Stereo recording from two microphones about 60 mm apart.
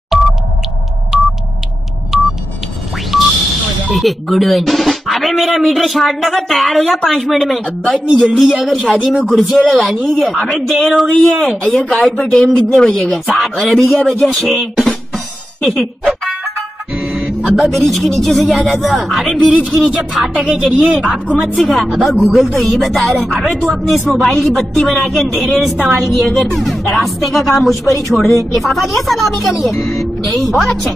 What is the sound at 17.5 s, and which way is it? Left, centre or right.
Speech, centre.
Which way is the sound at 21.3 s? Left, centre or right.
Centre.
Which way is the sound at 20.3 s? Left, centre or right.
Centre.